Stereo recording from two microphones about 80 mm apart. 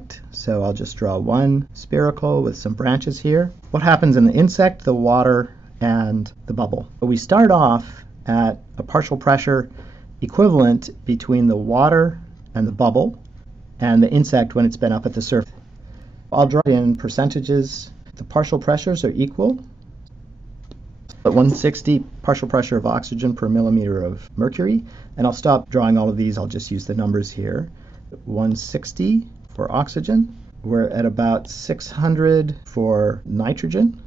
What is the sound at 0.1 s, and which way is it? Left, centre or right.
Speech, right.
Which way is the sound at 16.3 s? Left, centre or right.
Right.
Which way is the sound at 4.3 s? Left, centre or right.
Right.